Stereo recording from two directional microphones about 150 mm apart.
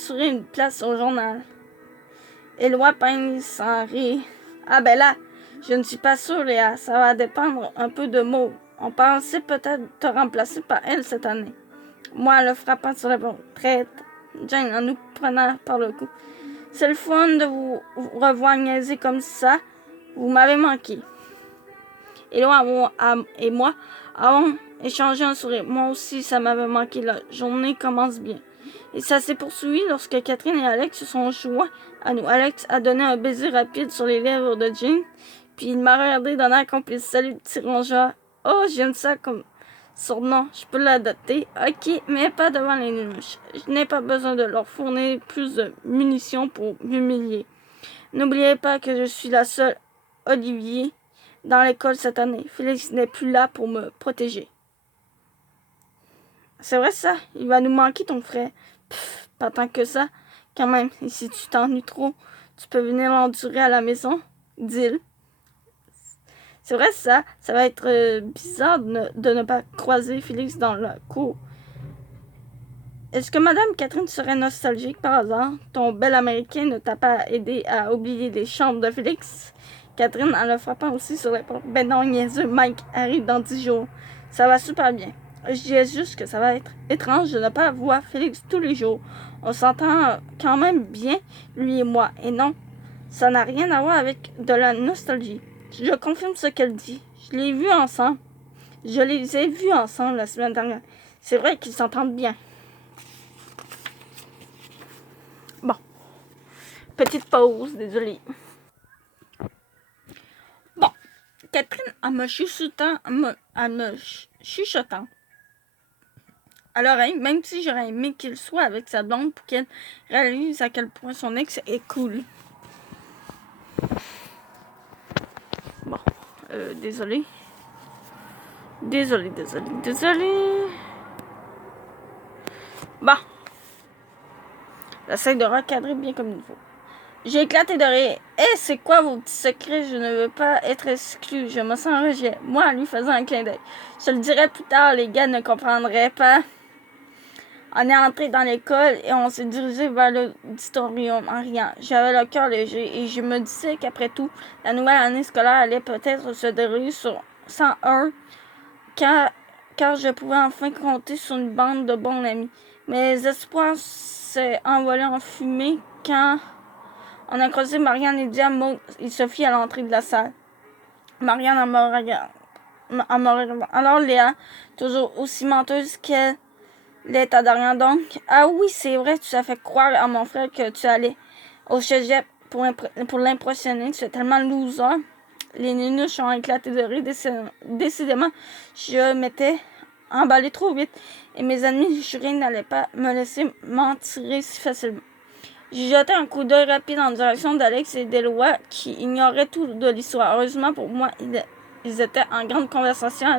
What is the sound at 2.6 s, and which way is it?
A woman's voice, 40° right (ahead or behind).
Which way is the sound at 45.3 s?
35° right (ahead or behind).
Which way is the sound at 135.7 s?
35° right (ahead or behind).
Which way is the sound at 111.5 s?
40° right (ahead or behind).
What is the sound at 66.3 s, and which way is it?
A woman's voice, 30° right (ahead or behind).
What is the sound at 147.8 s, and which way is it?
A woman's voice, 40° right (ahead or behind).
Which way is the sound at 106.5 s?
Centre (ahead or behind).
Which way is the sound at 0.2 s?
40° right (ahead or behind).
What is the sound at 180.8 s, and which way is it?
Speech, 40° right (ahead or behind).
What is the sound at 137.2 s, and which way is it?
A woman's voice, 35° right (ahead or behind).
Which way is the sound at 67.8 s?
35° right (ahead or behind).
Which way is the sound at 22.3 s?
40° right (ahead or behind).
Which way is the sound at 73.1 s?
35° right (ahead or behind).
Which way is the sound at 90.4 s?
35° right (ahead or behind).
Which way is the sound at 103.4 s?
50° right (ahead or behind).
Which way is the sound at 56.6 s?
30° right (ahead or behind).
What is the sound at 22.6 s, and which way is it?
Speech, 40° right (ahead or behind).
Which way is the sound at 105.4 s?
15° right (ahead or behind).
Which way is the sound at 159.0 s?
35° right (ahead or behind).